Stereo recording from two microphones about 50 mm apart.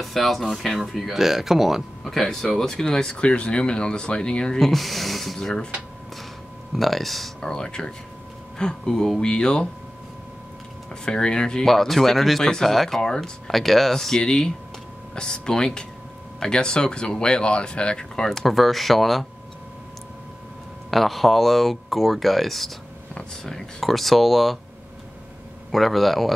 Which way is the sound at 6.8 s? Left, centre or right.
Centre.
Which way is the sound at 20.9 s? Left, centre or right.
Centre.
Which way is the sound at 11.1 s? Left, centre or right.
Centre.